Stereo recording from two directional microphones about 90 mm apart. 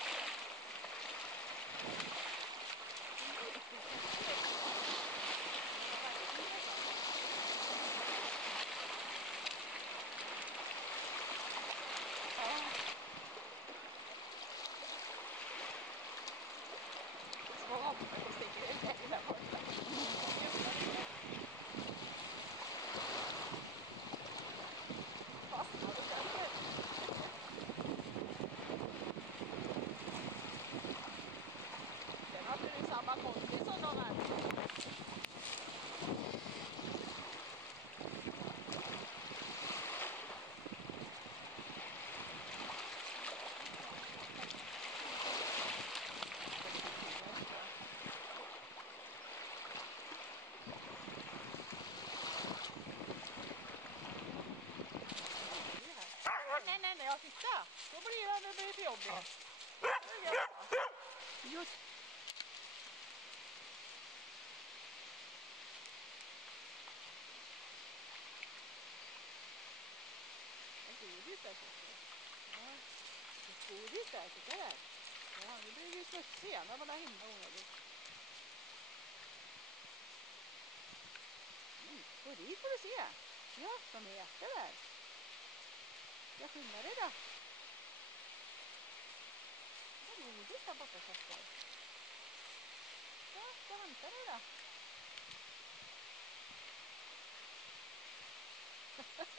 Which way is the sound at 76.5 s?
60° right (ahead or behind).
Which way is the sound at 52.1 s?
45° left (ahead or behind).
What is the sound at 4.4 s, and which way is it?
Waves, 40° left (ahead or behind).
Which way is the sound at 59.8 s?
5° right (ahead or behind).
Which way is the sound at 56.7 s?
35° right (ahead or behind).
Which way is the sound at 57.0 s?
50° right (ahead or behind).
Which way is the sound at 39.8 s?
25° left (ahead or behind).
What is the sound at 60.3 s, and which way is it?
Dog, 5° left (ahead or behind).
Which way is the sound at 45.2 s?
40° left (ahead or behind).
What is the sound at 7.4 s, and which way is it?
Vehicle, 40° left (ahead or behind).